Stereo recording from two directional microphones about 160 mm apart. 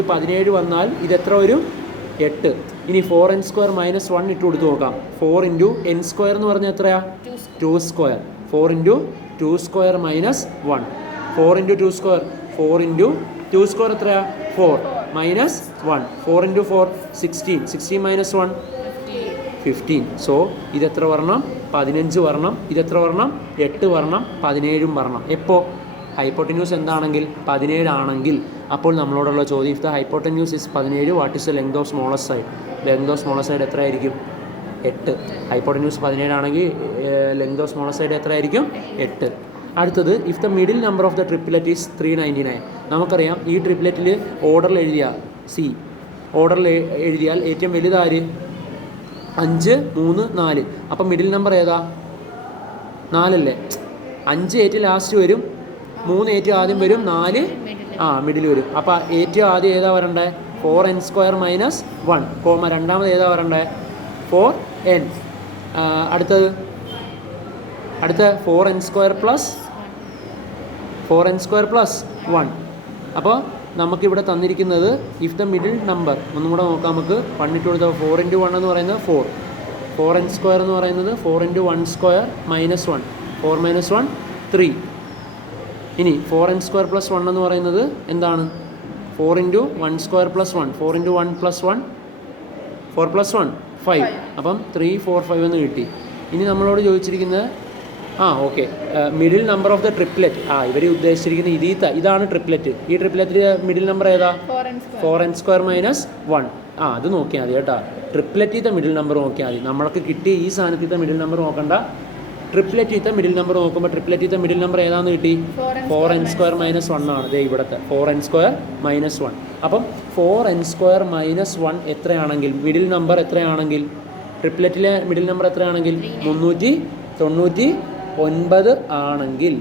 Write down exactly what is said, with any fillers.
പതിനേഴ് വന്നാൽ ഇതെത്ര വരും? എട്ട്. ഇനി four N square minus one ഇട്ട് കൊടുത്ത് നോക്കാം. ഫോർ ഇൻറ്റു എൻ സ്ക്വയർ എന്ന് പറഞ്ഞാൽ എത്രയാ? To square. Four into two square minus one. Four into two square four into two square എത്രയാ? Four minus one. Four into four sixteen. Sixteen minus one fifteen. So ഇതെത്ര വരണം? പതിനഞ്ച് വരണം. ഇതെത്ര വരണം? എട്ട് വരണം. പതിനേഴും വരണം. എപ്പോൾ? ഹൈപ്പോട്ടന്യൂസ് എന്താണെങ്കിൽ? പതിനേഴ് ആണെങ്കിൽ. അപ്പോൾ നമ്മളോടുള്ള ചോദ്യം, ഇഫ് ദ ഹൈപ്പോട്ടന്യൂസ് ഇസ് പതിനേഴ്, what is the length of smallest side? Length of smallest side എത്രയായിരിക്കും? എട്ട്. ഹൈപ്പോട്ടന്യൂസ് പതിനേഴ് ആണെങ്കിൽ ലെങ്ത് ഓഫ് സ്മോളസ്റ്റ് സൈഡ് എത്രയായിരിക്കും? എട്ട്. അടുത്തത്, if the middle number of the triplet is three ninety nine. നമുക്കറിയാം ഈ ട്രിപ്ലെറ്റിൽ ഓർഡറിൽ എഴുതിയ സി ഓർഡറിൽ എഴുതിയാൽ ഏറ്റവും വലുതാര്? അഞ്ച്, മൂന്ന്, നാല്. അപ്പം മിഡിൽ നമ്പർ ഏതാ? നാലല്ലേ? അഞ്ച് ഏറ്റവും ലാസ്റ്റ് വരും, മൂന്ന് ഏറ്റവും ആദ്യം വരും, നാല് ആ മിഡിൽ വരും. അപ്പോൾ ഏറ്റവും ആദ്യം ഏതാ വരണ്ടേ? Four N square minus one comma രണ്ടാമത് ഏതാ വരണ്ടേ? Four N. അടുത്തത് അടുത്ത four N square plus four N square plus one. അപ്പോൾ നമുക്കിവിടെ തന്നിരിക്കുന്നത് ഇഫ് ദ മിഡിൽ നമ്പർ ഒന്നും കൂടെ നോക്കാം നമുക്ക്. വൺ ഇട്ട് കൊടുത്താൽ ഫോർ ഇൻറ്റു വൺ എന്ന് പറയുന്നത് ഫോർ. ഫോർ എൻ സ്ക്വയർ എന്ന് പറയുന്നത് four into one square minus one. Four minus one three. ഇനി four N square plus one എന്ന് പറയുന്നത് എന്താണ്? Four into one square plus one. Four into one plus one four plus one five. അപ്പം three four five എന്ന് കിട്ടി. ഇനി നമ്മളോട് ചോദിച്ചിരിക്കുന്നത് ആ okay middle number of the triplet. ആ ഇവർ ഉദ്ദേശിച്ചിരിക്കുന്നത് ഇത് ഇതാണ് ട്രിപ്ലെറ്റ്. ഈ ട്രിപ്ലെറ്റിൻ്റെ മിഡിൽ നമ്പർ ഏതാ? Four N square minus one. ആ അത് നോക്കിയാൽ മതി കേട്ടോ. ട്രിപ്ലെറ്റിത്തെ മിഡിൽ നമ്പർ നോക്കിയാൽ മതി. നമ്മൾക്ക് കിട്ടിയ ഈ സാധനത്തിൻ്റെ മിഡിൽ നമ്പർ നോക്കണ്ട. ട്രിപ്ലെറ്റിത്തെ മിഡിൽ നമ്പർ നോക്കുമ്പോൾ ട്രിപ്ലെറ്റിത്തെ മിഡിൽ നമ്പർ ഏതാണെന്ന് കിട്ടി? Four N square minus one ആണ്. ദേ ഇവിടുത്തെ four N square minus one. അപ്പം four N square minus one എത്രയാണെങ്കിൽ middle number എത്രയാണെങ്കിൽ ട്രിപ്ലെറ്റിലെ middle number എത്രയാണെങ്കിൽ മുന്നൂറ്റി തൊണ്ണൂറ്റി ഒൻപത് ആണെങ്കിൽ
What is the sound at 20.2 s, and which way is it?
Speech, 25° right (ahead or behind).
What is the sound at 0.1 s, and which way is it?
Speech, 30° right (ahead or behind).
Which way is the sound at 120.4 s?
35° right (ahead or behind).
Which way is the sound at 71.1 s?
30° right (ahead or behind).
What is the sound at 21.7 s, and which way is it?
Speech, 25° right (ahead or behind).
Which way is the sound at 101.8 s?
30° right (ahead or behind).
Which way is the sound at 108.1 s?
25° right (ahead or behind).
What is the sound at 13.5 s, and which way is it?
Speech, 20° right (ahead or behind).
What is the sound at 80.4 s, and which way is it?
Speech, 35° right (ahead or behind).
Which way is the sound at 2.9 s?
25° right (ahead or behind).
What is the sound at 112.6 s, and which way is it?
Speech, 25° right (ahead or behind).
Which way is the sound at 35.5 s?
20° right (ahead or behind).